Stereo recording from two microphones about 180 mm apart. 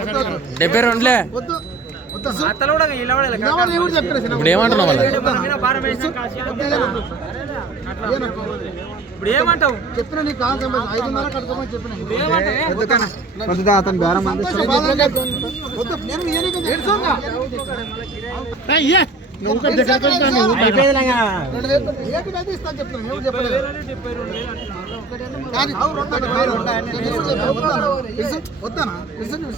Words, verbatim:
డెబ్బై రెండులే ఇప్పుడు ఏమంటున్నావు మళ్ళీ ఇప్పుడు ఏమంటావు చెప్పిన నీకు ఐదున్నర కట్టుకోమని చెప్పిన అతను బేరం వస్తానా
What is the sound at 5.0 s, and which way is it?
Speech, 45° left (ahead or behind).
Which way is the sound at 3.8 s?
30° left (ahead or behind).